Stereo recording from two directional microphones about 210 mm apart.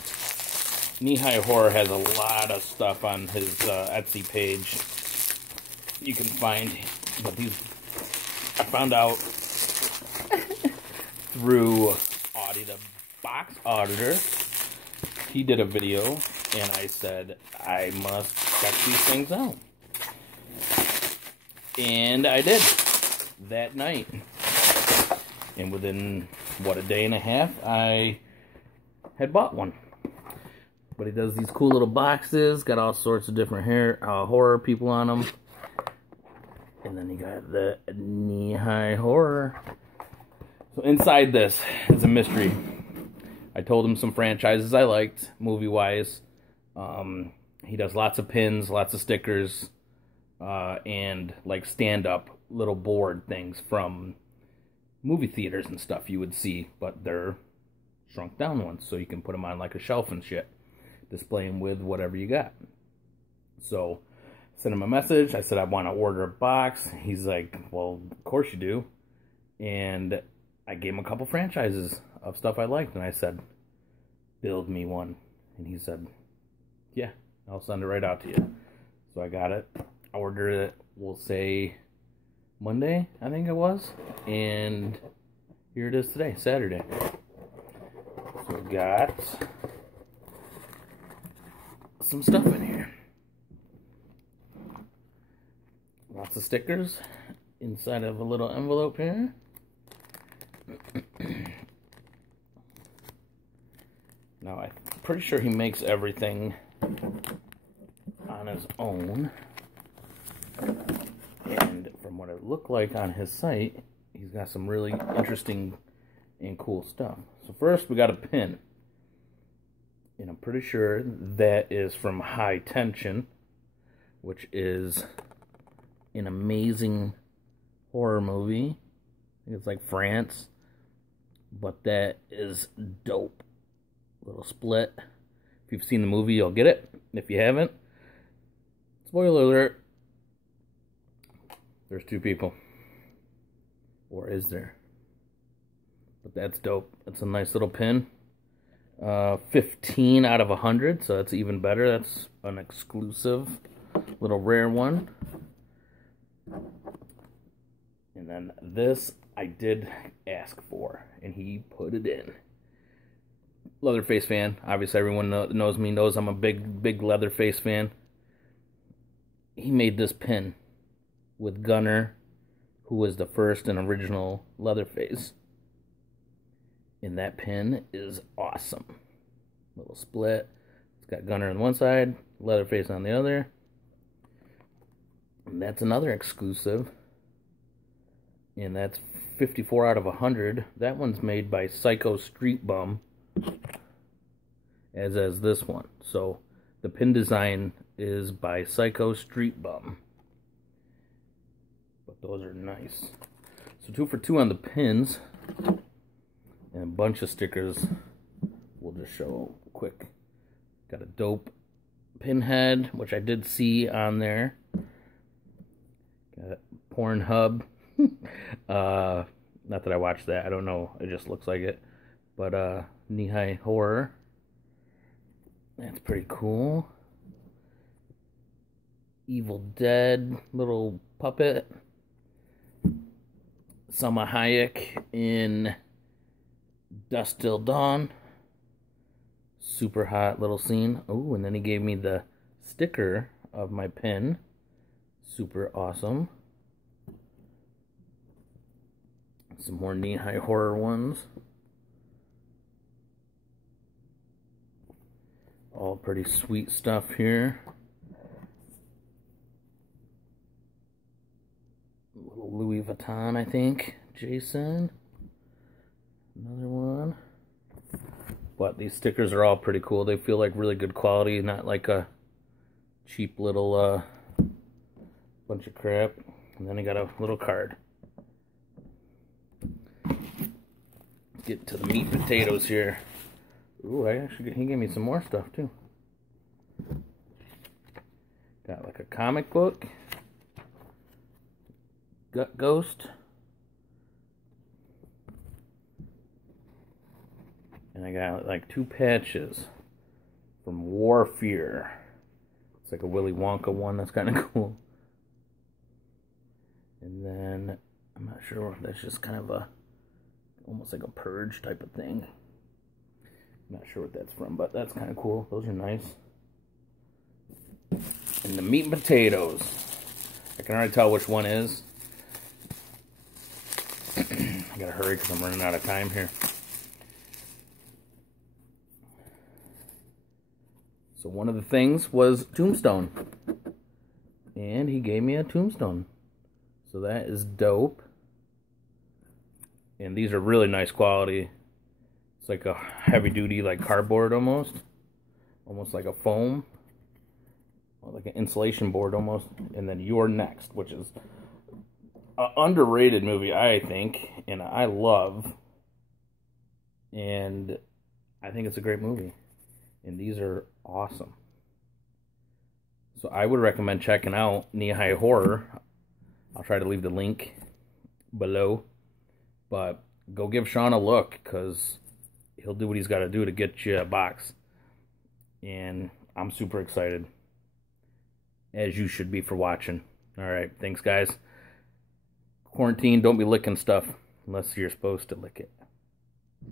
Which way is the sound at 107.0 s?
30° left (ahead or behind).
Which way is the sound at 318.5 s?
10° left (ahead or behind).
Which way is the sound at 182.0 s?
5° left (ahead or behind).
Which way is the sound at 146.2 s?
5° left (ahead or behind).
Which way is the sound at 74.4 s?
10° left (ahead or behind).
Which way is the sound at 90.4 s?
25° left (ahead or behind).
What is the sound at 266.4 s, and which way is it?
Speech, 10° left (ahead or behind).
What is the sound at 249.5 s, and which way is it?
Speech, centre (ahead or behind).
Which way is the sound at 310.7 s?
15° left (ahead or behind).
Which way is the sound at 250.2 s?
10° left (ahead or behind).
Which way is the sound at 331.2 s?
Centre (ahead or behind).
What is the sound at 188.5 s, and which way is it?
Speech, 5° left (ahead or behind).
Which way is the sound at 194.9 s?
5° left (ahead or behind).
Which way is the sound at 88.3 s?
20° left (ahead or behind).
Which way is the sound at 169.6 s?
5° left (ahead or behind).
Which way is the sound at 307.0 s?
10° left (ahead or behind).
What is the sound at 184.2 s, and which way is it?
Mechanisms, centre (ahead or behind).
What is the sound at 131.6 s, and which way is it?
Speech, 5° left (ahead or behind).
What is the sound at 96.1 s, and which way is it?
Speech, 10° left (ahead or behind).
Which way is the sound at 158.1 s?
10° left (ahead or behind).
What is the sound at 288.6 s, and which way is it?
Speech, 10° left (ahead or behind).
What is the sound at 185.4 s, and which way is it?
Speech, 5° left (ahead or behind).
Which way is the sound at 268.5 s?
15° left (ahead or behind).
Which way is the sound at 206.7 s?
5° left (ahead or behind).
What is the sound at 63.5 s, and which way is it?
Speech, 10° left (ahead or behind).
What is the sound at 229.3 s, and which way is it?
Speech, 5° right (ahead or behind).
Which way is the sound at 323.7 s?
10° left (ahead or behind).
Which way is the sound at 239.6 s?
Centre (ahead or behind).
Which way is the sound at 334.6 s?
5° left (ahead or behind).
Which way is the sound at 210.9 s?
Centre (ahead or behind).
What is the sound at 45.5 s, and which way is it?
Speech, 5° left (ahead or behind).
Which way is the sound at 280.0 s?
30° right (ahead or behind).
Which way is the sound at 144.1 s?
10° left (ahead or behind).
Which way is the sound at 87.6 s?
15° left (ahead or behind).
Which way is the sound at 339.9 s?
5° left (ahead or behind).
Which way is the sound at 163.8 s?
Centre (ahead or behind).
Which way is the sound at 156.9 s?
15° left (ahead or behind).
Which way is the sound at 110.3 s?
25° left (ahead or behind).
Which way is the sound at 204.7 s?
5° left (ahead or behind).